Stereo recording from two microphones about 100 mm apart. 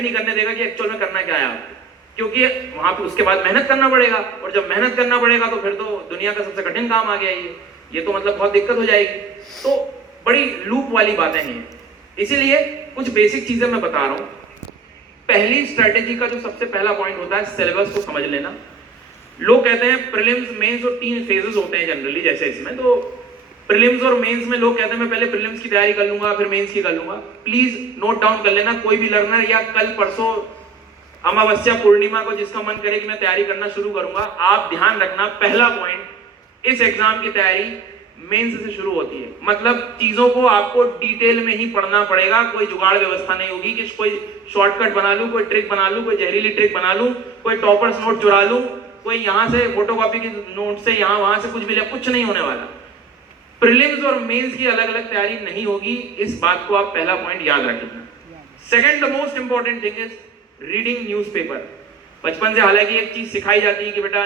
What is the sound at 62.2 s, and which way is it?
A man's voice, 40° left (ahead or behind).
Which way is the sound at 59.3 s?
45° left (ahead or behind).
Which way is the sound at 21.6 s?
25° right (ahead or behind).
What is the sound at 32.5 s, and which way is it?
A man's voice, 50° left (ahead or behind).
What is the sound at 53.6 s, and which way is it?
A man's voice, 45° left (ahead or behind).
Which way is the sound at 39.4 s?
50° left (ahead or behind).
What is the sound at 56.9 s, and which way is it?
A man's voice, 45° left (ahead or behind).